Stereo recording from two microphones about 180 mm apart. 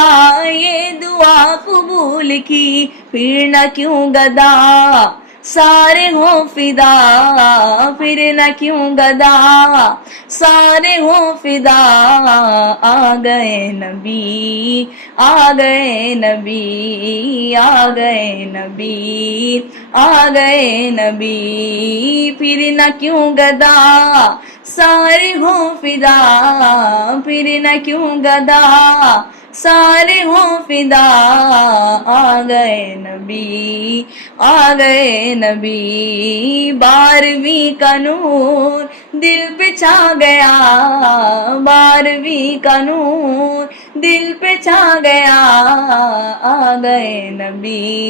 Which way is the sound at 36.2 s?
45° left (ahead or behind).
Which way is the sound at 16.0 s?
50° left (ahead or behind).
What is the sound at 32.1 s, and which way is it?
Music, 45° left (ahead or behind).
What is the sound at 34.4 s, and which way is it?
Music, 45° left (ahead or behind).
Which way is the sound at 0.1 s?
45° left (ahead or behind).